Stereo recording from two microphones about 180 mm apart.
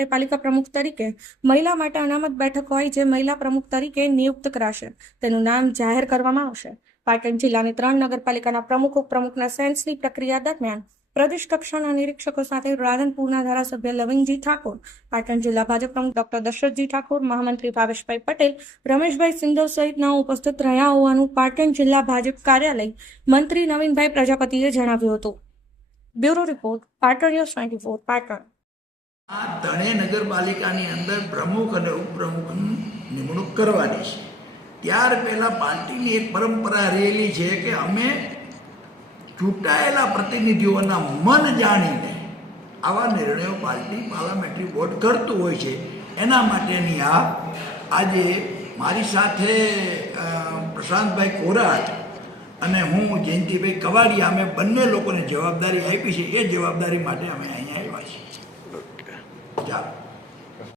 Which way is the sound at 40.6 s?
20° right (ahead or behind).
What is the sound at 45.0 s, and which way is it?
A man's voice, 25° right (ahead or behind).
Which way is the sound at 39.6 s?
20° right (ahead or behind).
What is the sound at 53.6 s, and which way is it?
A man's voice, 25° right (ahead or behind).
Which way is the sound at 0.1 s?
15° right (ahead or behind).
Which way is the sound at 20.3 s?
10° right (ahead or behind).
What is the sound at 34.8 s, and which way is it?
A man's voice, 20° right (ahead or behind).